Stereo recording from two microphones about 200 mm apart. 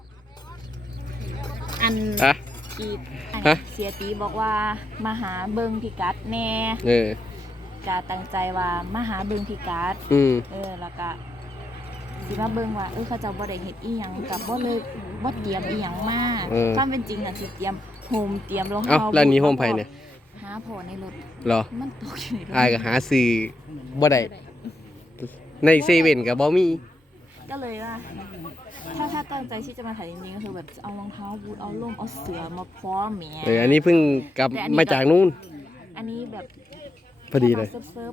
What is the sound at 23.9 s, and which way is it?
Speech, 15° left (ahead or behind).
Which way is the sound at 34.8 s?
5° left (ahead or behind).